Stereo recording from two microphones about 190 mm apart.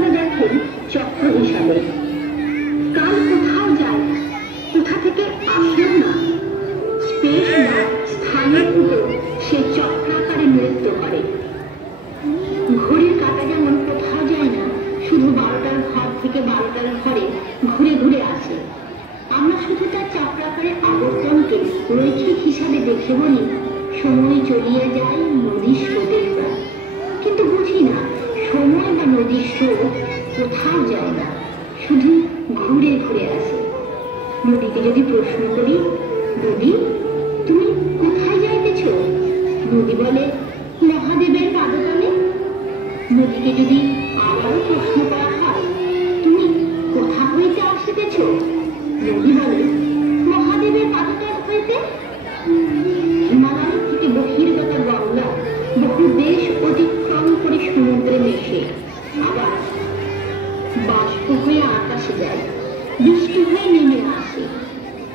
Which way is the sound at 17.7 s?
60° right (ahead or behind).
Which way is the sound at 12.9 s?
60° right (ahead or behind).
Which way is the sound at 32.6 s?
60° right (ahead or behind).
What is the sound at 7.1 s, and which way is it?
Music, 60° right (ahead or behind).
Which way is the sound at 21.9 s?
60° right (ahead or behind).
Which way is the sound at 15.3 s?
60° right (ahead or behind).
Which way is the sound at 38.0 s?
60° right (ahead or behind).